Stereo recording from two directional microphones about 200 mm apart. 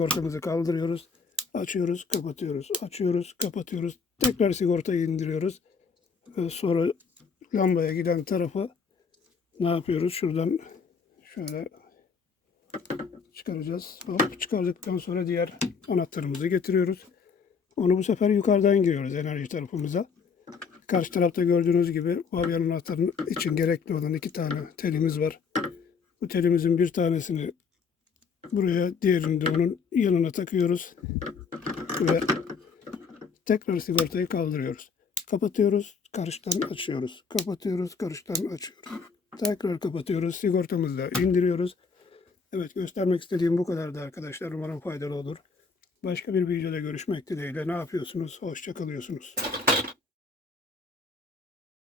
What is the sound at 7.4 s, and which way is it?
Speech, 40° left (ahead or behind).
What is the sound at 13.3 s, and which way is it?
Speech, 50° left (ahead or behind).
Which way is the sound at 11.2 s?
50° left (ahead or behind).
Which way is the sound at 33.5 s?
45° left (ahead or behind).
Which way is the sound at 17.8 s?
35° left (ahead or behind).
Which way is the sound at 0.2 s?
15° left (ahead or behind).